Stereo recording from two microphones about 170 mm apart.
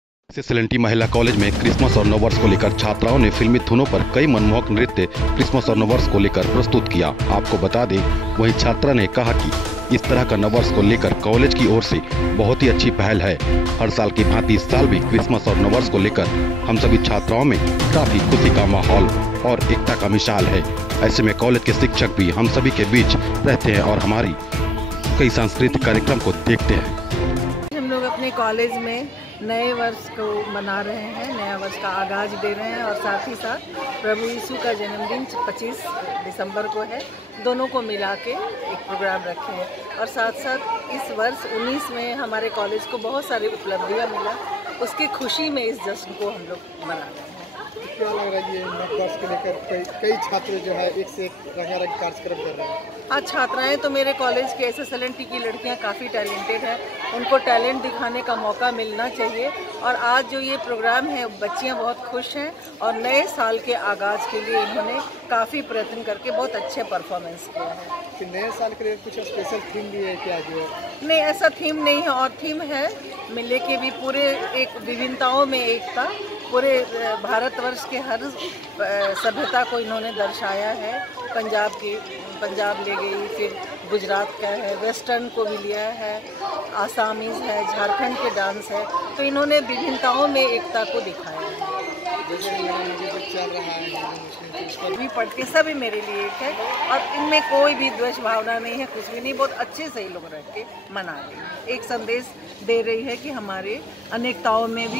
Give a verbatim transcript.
एसएलएनटी महिला कॉलेज में क्रिसमस और नववर्ष को लेकर छात्राओं ने फिल्मी धुनों पर कई मनमोहक नृत्य क्रिसमस और नववर्ष को लेकर प्रस्तुत किया। आपको बता दें, वहीं छात्रा ने कहा कि इस तरह का नववर्ष को लेकर कॉलेज की ओर से बहुत ही अच्छी पहल है। हर साल की भांति इस साल भी क्रिसमस और नववर्ष को लेकर हम सभी छात्राओं में काफी खुशी का माहौल और एकता का मिसाल है। ऐसे में कॉलेज के शिक्षक भी हम सभी के बीच रहते हैं और हमारी कई सांस्कृतिक कार्यक्रम को देखते हैं। हम लोग अपने कॉलेज में नए वर्ष को मना रहे हैं, नया वर्ष का आगाज दे रहे हैं और साथ ही साथ प्रभु यीशु का जन्मदिन पच्चीस दिसंबर को है। दोनों को मिला के एक प्रोग्राम रखे हैं और साथ साथ इस वर्ष उन्नीस में हमारे कॉलेज को बहुत सारी उपलब्धियां मिला, उसकी खुशी में इस जश्न को हम लोग मना रहे हैं। क्या लग रहा है ये नववर्ष को लेकर कई कई छात्र जो है एक से एक रंगारंग कार्यक्रम कर रहे हैं? हाँ, छात्राएं तो मेरे कॉलेज के एसएसएलएनटी की लड़कियां काफ़ी टैलेंटेड हैं, उनको टैलेंट दिखाने का मौका मिलना चाहिए। और आज जो ये प्रोग्राम है, बच्चियां बहुत खुश हैं और नए साल के आगाज़ के लिए इन्होंने काफ़ी प्रयत्न करके बहुत अच्छे परफॉर्मेंस किया है। कि नए साल के लिए कुछ स्पेशल थीम भी है क्या? जो नहीं, ऐसा थीम नहीं है और थीम है मिले के भी पूरे एक विभिन्नताओं में एकता, पूरे भारतवर्ष के हर सभ्यता को इन्होंने दर्शाया है। पंजाब की पंजाब ले गई, फिर गुजरात का है, वेस्टर्न को भी लिया है, आसामीज़ है, झारखंड के डांस है, तो इन्होंने विभिन्नताओं में एकता को दिखाया है। चल रहा है भी पढ़ते सभी मेरे लिए एक है और इनमें कोई भी द्वेष भावना नहीं है, कुछ भी नहीं, बहुत अच्छे से ही लोग रह के मना रहे हैं। एक संदेश दे रही है कि हमारे अनेकताओं में भी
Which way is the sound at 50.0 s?
65° left (ahead or behind).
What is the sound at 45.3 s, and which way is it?
Speech, 85° left.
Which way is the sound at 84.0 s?
20° left (ahead or behind).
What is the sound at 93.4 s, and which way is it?
Speech, 75° left (ahead or behind).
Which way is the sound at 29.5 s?
20° left (ahead or behind).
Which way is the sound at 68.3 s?
65° left (ahead or behind).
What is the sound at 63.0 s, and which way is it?
A woman's voice, 20° left (ahead or behind).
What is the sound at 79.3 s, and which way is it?
A woman's voice, 20° left (ahead or behind).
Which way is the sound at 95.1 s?
10° left (ahead or behind).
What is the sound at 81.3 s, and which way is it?
A woman's voice, 15° left (ahead or behind).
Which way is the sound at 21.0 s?
Centre (ahead or behind).